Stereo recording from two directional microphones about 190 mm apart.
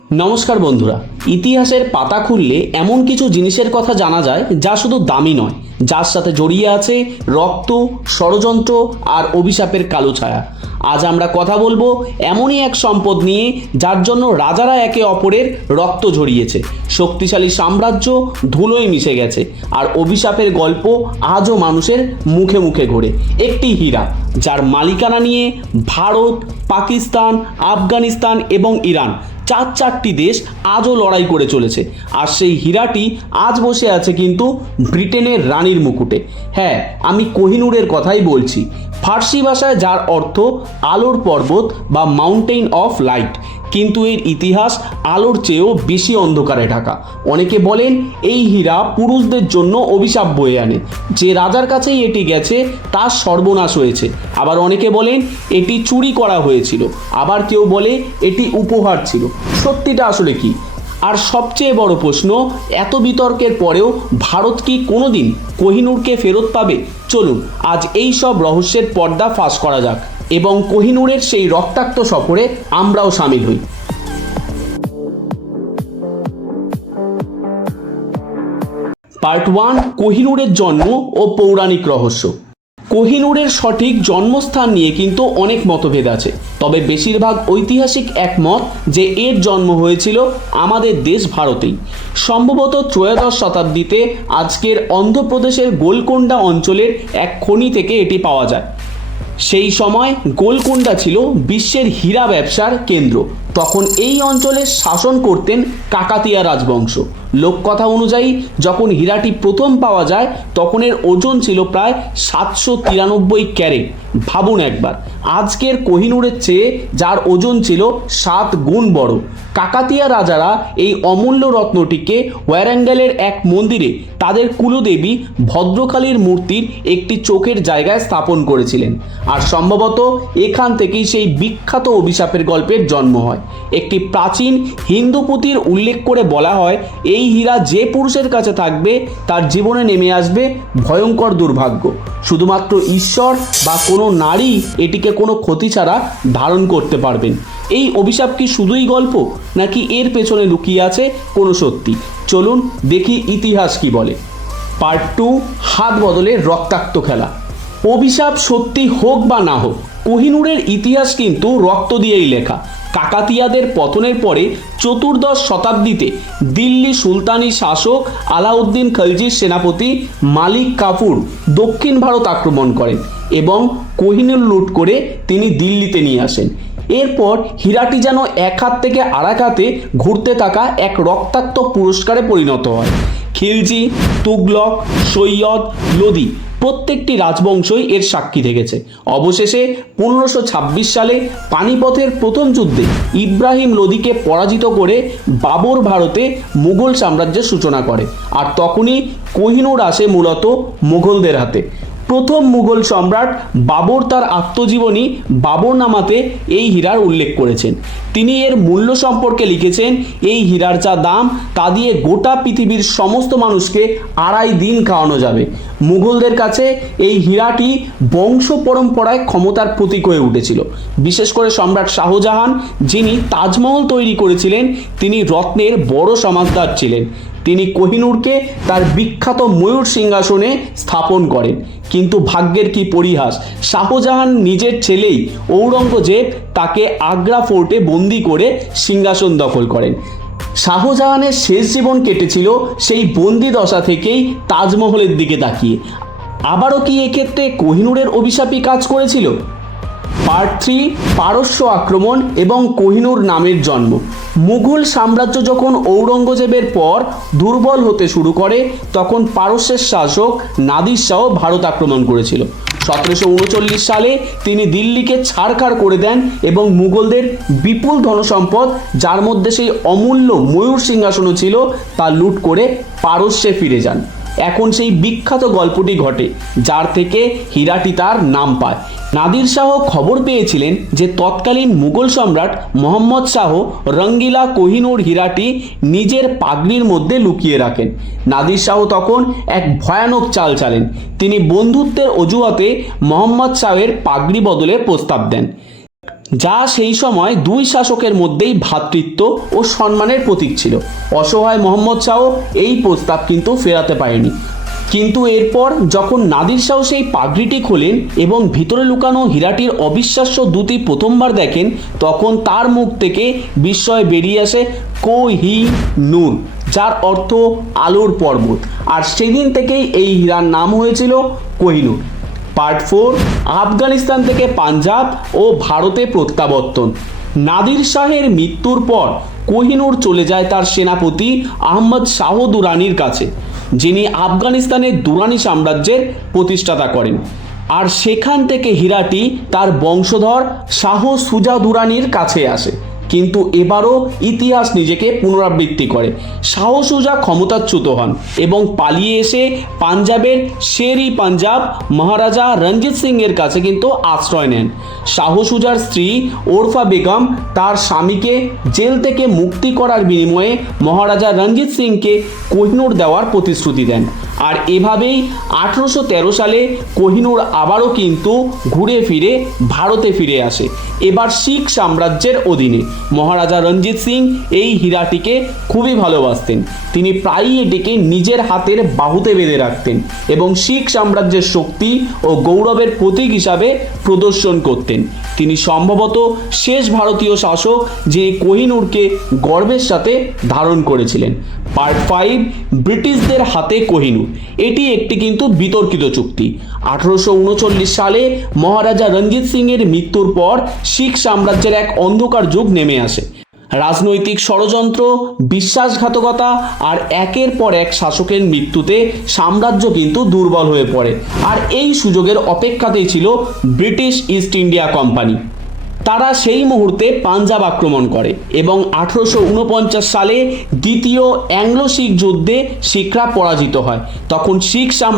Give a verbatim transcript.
नमस्कार बंधुरा इतिहासेर पाता खुलले एमन किछु जिनिसेर कथा जाना जाए जा शुधु दामी नय जार साथे जड़िए आछे रक्त षड़यंत्र और अभिशापेर कालो छाया। आज आमरा कथा बोलबो एमनई एक सम्पद निये जार जन्य राजारा एके अपरेर रक्त झरिয়েছে, शक्तिशाली साम्राज्य धुलोय मिशे गेছে और अभिशापेर गल्प आजो मानुषेर मुखे मुखे घोरे। एकटी हीरा जार मालिकाना निये भारत, पाकिस्तान, आफगानिस्तान एवं ईरान चार चारटी देश आजो लड़ाई करे चलेছে और सेई हीराटी आज बसे आछे किन्तु ब्रिटेनेर रानीर मुकुटे। हाँ आमी कोहिनूरेर कथाई बोलছি। फार्सी भाषाय जार अर्थ आलोर पर्वत बा माउंटेन अफ लाइट, किन्तु एर इतिहास आलोर चेয়েও बेशी अंधकारे ढाका। अनेके बोलेन এই হীরা পুরুষদের জন্য অভিশাপ বয়ে আনে, যে রাজার কাছেই এটি গেছে তার সর্বনাশ হয়েছে। আবার অনেকে বলেন এটি চুরি করা হয়েছিল, আবার কেউ বলে এটি উপহার ছিল। সত্যিটা আসলে কি? আর সবচেয়ে বড় প্রশ্ন, এত বিতর্কের পরেও ভারত কি কোনোদিন কোহিনূরকে ফেরত পাবে? চলুন আজ এই সব রহস্যের পর্দা ফাঁস করা যাক এবং কোহিনূরের সেই রক্তাক্ত সফরে আমরাও শামিল হই। পার্ট ওয়ান, কোহিনূরের জন্ম ও পৌরাণিক রহস্য। কোহিনূরের সঠিক জন্মস্থান নিয়ে কিন্তু অনেক মতভেদ আছে, তবে বেশিরভাগ ঐতিহাসিক একমত যে এর জন্ম হয়েছিল আমাদের দেশ ভারতেই। সম্ভবত ত্রয়োদশ শতাব্দীতে আজকের অন্ধ্রপ্রদেশের গোলকোন্ডা অঞ্চলের এক খনি থেকে এটি পাওয়া যায়। সেই সময় গোলকোন্ডা ছিল বিশ্বের হীরা ব্যবসার কেন্দ্র। তখন এই অঞ্চলে শাসন করতেন কাকাতিয়া রাজবংশ। লোককথা অনুযায়ী যখন হীরাটি প্রথম পাওয়া যায় তখন এর ওজন ছিল প্রায় সাতশো তিরানব্বই ক্যারেট। ভাবুন একবার, আজকের কোহিনূরের চেয়ে যার ওজন ছিল সাত গুণ বড়। কাকাতিয়া রাজারা এই অমূল্য রত্নটিকে ওয়ারাঙ্গলের এক মন্দিরে তাদের কুলদেবী ভদ্রকালীর মূর্তির একটি চোখের জায়গায় স্থাপন করেছিলেন, আর সম্ভবত এখান থেকেই সেই বিখ্যাত অভিশাপের গল্পের জন্ম হয়। একটি প্রাচীন হিন্দু পুঁথির উল্লেখ করে বলা হয় এই হীরা যে পুরুষের কাছে থাকবে তার জীবনে নেমে আসবে ভয়ঙ্কর দুর্ভাগ্য। শুধুমাত্র ঈশ্বর বা কোনো নারী এটিকে কোনো ক্ষতি ছাড়া ধারণ করতে পারবেন। এই অভিশাপ কি শুধুই গল্প, নাকি এর পেছনে লুকিয়ে আছে কোনো সত্যি? চলুন দেখি ইতিহাস কি বলে। পার্ট টু, হাত বদলের রক্তাক্ত খেলা। অভিশাপ সত্যি হোক বা না হোক, কোহিনূরের ইতিহাস কিন্তু রক্ত দিয়েই লেখা। কাকাতিয়াদের পতনের পরে চতুর্দশ শতাব্দীতে দিল্লি সুলতানি শাসক আলাউদ্দিন খলজির সেনাপতি মালিক কাফুর দক্ষিণ ভারত আক্রমণ করেন এবং কোহিনূর লুট করে তিনি দিল্লিতে নিয়ে আসেন। এরপর হীরাটি যেন এক হাত থেকে আরেক হাতে ঘুরতে থাকা এক রক্তাক্ত পুরস্কারে পরিণত হয়। খিলজি, তুগলক, সৈয়দ, লোদি প্রত্যেকটি রাজবংশই এর সাক্ষী থেকেছে। অবশেষে পনেরোশো ছাব্বিশ সালে পানিপথের প্রথম যুদ্ধে ইব্রাহিম লোদিকে পরাজিত করে বাবর ভারতে মুঘল সাম্রাজ্যের সূচনা করে, আর তখনই কোহিনূর আসে মূলত মুঘলদের হাতে। প্রথম মুঘল সম্রাট বাবর তার আত্মজীবনী বাবরনামাতে এই হীরার উল্লেখ করেছেন। তিনি এর মূল্য সম্পর্কে লিখেছেন, এই হীরার যা দাম তা দিয়ে গোটা পৃথিবীর সমস্ত মানুষকে আড়াই দিন খাওয়ানো যাবে। মুঘলদের কাছে এই হীরাটি বংশ পরম্পরায় ক্ষমতার প্রতীক হয়ে উঠেছিল। বিশেষ করে সম্রাট শাহজাহান, যিনি তাজমহল তৈরি করেছিলেন, তিনি রত্নের বড় সমাজদার ছিলেন। তিনি কোহিনূরকে তার বিখ্যাত ময়ূর সিংহাসনে স্থাপন করেন। কিন্তু ভাগ্যের কি পরিহাস, শাহজাহান নিজের ছেলেই ঔরঙ্গজেব তাকে আগ্রা ফোর্টে বন্দি করে সিংহাসন দখল করেন। শাহজাহানের শেষ জীবন কেটেছিল সেই বন্দি দশা থেকেই তাজমহলের দিকে তাকিয়ে। আবারও কি এক্ষেত্রে কোহিনূরের অভিশাপই কাজ করেছিল? পার্ট থ্রি, পারস্য আক্রমণ এবং কোহিনূর নামের জন্ম। মুঘল সাম্রাজ্য যখন ঔরঙ্গজেবের পর দুর্বল হতে শুরু করে তখন পারস্যের শাসক নাদির শাহ ভারত আক্রমণ করেছিল। সতেরোশো উনচল্লিশ সালে তিনি দিল্লিকে ছাড়খাড় করে দেন এবং মুঘলদের বিপুল ধনসম্পদ, যার মধ্যে সেই অমূল্য ময়ূর সিংহাসনও ছিল, তা লুট করে পারস্যে ফিরে যান। এখন সেই বিখ্যাত গল্পটি ঘটে যার থেকে হীরাটি তার নাম পায়। নাদির শাহ খবর পেয়েছিলেন যে তৎকালীন মুঘল সম্রাট মোহাম্মদ শাহ রঙ্গিলা কোহিনূর হীরাটি নিজের পাগড়ির মধ্যে লুকিয়ে রাখেন। নাদির শাহ তখন এক ভয়ানক চাল চালেন। তিনি বন্ধুত্বের অজুহাতে মোহাম্মদ শাহের পাগড়ি বদলের প্রস্তাব দেন, যা সেই সময় দুই শাসকের মধ্যেই ভ্রাতৃত্ব ও সম্মানের প্রতীক ছিল। অসহায় মোহাম্মদ শাহ এই প্রস্তাব কিন্তু ফেরাতে পারেনি। কিন্তু এরপর যখন নাদির শাহ সেই পাগড়িটি খোলেন এবং ভিতরে লুকানো হীরাটির অবিশ্বাস্য দ্যুতি প্রথমবার দেখেন, তখন তার মুখ থেকে বিস্ময় বেরিয়ে আসে কোহিনূর, যার অর্থ আলোর পর্বত। আর সেদিন থেকেই এই হীরার নাম হয়েছিল কোহিনূর। পার্ট ফোর, আফগানিস্তান থেকে পাঞ্জাব ও ভারতে প্রত্যাবর্তন। নাদির শাহের মৃত্যুর পর কোহিনূর চলে যায় তার সেনাপতি আহমদ শাহ দুরানির কাছে, যিনি আফগানিস্তানের দুরানি সাম্রাজ্যের প্রতিষ্ঠাতা করেন। আর সেখান থেকে হীরাটি তার বংশধর শাহ সুজা দুরানির কাছে আসে। কিন্তু এবারও ইতিহাস নিজেকে পুনরাবৃত্তি করে। শাহ সুজা ক্ষমতাচ্যুত হন এবং পালিয়ে এসে পাঞ্জাবের শের-ই পাঞ্জাব মহারাজা রঞ্জিত সিং এর কাছে কিন্তু আশ্রয় নেন। শাহ সুজার স্ত্রী ওরফা বেগম তার স্বামীকে জেল থেকে মুক্তি করার বিনিময়ে মহারাজা রঞ্জিত সিংকে কোহিনূর দেওয়ার প্রতিশ্রুতি দেন। আর এভাবেই আঠারোশো তেরো সালে কোহিনূর আবারও কিন্তু ঘুরে ফিরে ভারতে ফিরে আসে, এবার শিখ সাম্রাজ্যের অধীনে। মহারাজা রঞ্জিত সিং এই হীরাটিকে খুবই ভালোবাসতেন। তিনি প্রায়ই এটিকে নিজের হাতের বাহুতে বেঁধে রাখতেন এবং শিখ সাম্রাজ্যের শক্তি ও গৌরবের প্রতীক হিসাবে প্রদর্শন করতেন। তিনি সম্ভবত শেষ ভারতীয় শাসক যে কোহিনূরকে গর্বের সাথে ধারণ করেছিলেন। পার্ট ফাইভ, ব্রিটিশদের হাতে কোহিনূর। এটি একটি কিন্তু বিতর্কিত চুক্তি। আঠারোশো উনচল্লিশ সালে মহারাজা রঞ্জিত সিং এর মৃত্যুর পর শিখ সাম্রাজ্যের এক অন্ধকার যুগ নেমে আসে। রাজনৈতিক ষড়যন্ত্র, বিশ্বাসঘাতকতা আর একের পর এক শাসকের মৃত্যুতে সাম্রাজ্য কিন্তু দুর্বল হয়ে পড়ে। আর এই সুযোগের অপেক্ষাতেই ছিল ব্রিটিশ ইস্ট ইন্ডিয়া কোম্পানি। তারা সেই মুহূর্তে পাঞ্জাব আক্রমণ করে এবং আঠারোশো উনপঞ্চাশ সালে দ্বিতীয় অ্যাংলো শিখ যুদ্ধে শিখরা পরাজিত হয়। তখন শিখ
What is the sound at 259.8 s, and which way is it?
A man's voice, 25° right (ahead or behind).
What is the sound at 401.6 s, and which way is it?
Speech, 30° right (ahead or behind).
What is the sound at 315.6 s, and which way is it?
Speech, centre (ahead or behind).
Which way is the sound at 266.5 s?
10° right (ahead or behind).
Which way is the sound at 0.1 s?
25° right (ahead or behind).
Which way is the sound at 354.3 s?
30° right (ahead or behind).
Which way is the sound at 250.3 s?
20° right (ahead or behind).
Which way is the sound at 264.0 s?
25° right (ahead or behind).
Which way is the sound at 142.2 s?
15° right (ahead or behind).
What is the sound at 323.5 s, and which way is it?
Speech, 25° right (ahead or behind).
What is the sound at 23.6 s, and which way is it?
Speech, 25° right (ahead or behind).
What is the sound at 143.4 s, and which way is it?
Speech, centre (ahead or behind).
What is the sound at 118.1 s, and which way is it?
A man's voice, 20° right (ahead or behind).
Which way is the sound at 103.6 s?
Centre (ahead or behind).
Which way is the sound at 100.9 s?
30° right (ahead or behind).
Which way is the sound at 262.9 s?
Centre (ahead or behind).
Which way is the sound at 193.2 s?
25° right (ahead or behind).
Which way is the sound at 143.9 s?
20° right (ahead or behind).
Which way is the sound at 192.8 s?
Centre (ahead or behind).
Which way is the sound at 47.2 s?
20° right (ahead or behind).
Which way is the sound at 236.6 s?
30° right (ahead or behind).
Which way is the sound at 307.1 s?
30° right (ahead or behind).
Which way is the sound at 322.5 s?
20° right (ahead or behind).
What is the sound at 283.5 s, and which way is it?
A man's voice, 30° right (ahead or behind).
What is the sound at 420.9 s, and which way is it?
Speech, 20° right (ahead or behind).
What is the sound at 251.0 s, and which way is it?
Speech, centre (ahead or behind).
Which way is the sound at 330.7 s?
25° right (ahead or behind).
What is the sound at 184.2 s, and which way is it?
Speech, 30° right (ahead or behind).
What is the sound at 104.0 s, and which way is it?
Speech, 20° right (ahead or behind).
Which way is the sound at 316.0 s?
20° right (ahead or behind).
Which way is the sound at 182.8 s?
Centre (ahead or behind).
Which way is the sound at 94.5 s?
25° right (ahead or behind).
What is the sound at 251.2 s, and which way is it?
A man's voice, 15° right (ahead or behind).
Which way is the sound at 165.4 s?
25° right (ahead or behind).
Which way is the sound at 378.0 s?
25° right (ahead or behind).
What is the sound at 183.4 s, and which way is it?
Speech, 35° right (ahead or behind).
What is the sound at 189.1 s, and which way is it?
Speech, 20° right (ahead or behind).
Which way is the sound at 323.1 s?
Centre (ahead or behind).